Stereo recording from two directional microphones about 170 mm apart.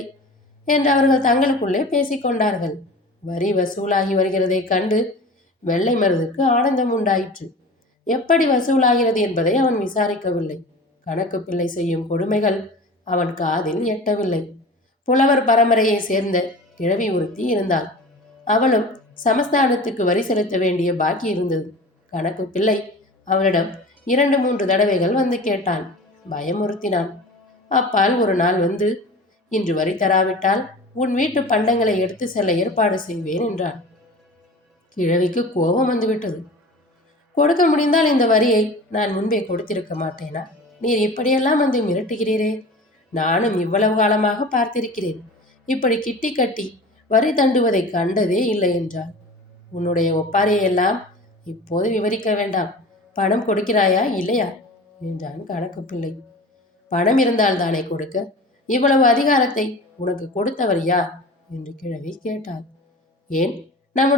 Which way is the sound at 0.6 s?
50° left (ahead or behind).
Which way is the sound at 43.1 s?
50° left (ahead or behind).